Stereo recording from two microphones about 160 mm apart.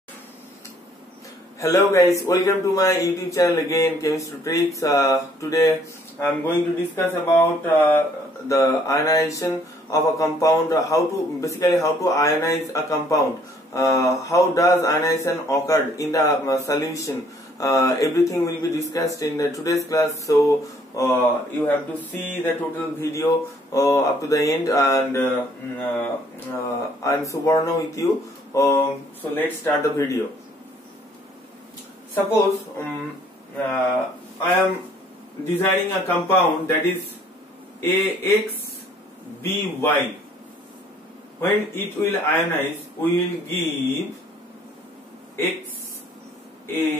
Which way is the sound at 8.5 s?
20° left (ahead or behind).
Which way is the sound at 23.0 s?
20° left (ahead or behind).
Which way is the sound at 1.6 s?
20° left (ahead or behind).